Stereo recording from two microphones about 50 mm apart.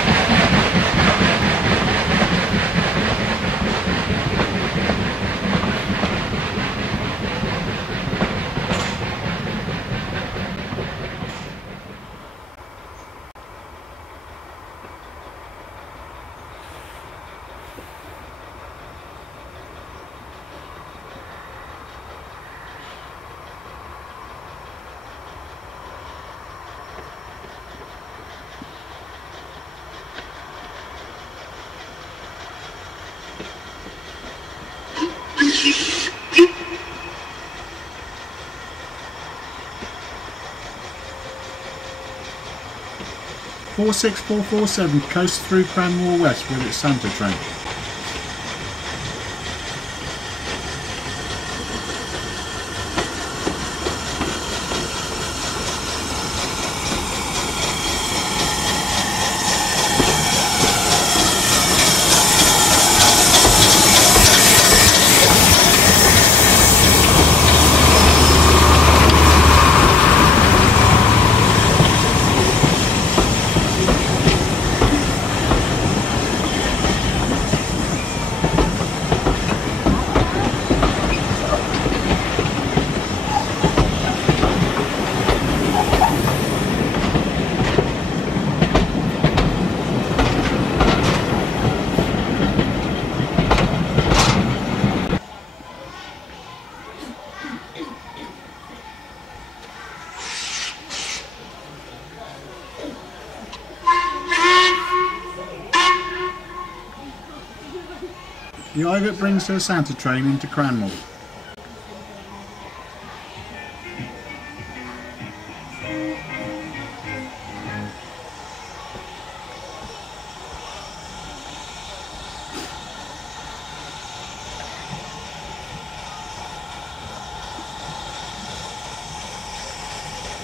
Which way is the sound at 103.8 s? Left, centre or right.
Centre.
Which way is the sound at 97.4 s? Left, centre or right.
Centre.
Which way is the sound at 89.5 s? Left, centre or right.
Centre.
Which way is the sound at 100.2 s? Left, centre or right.
Centre.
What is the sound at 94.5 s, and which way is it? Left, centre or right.
Vehicle, centre.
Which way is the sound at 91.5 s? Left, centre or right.
Centre.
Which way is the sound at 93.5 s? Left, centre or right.
Centre.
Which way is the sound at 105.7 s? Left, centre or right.
Centre.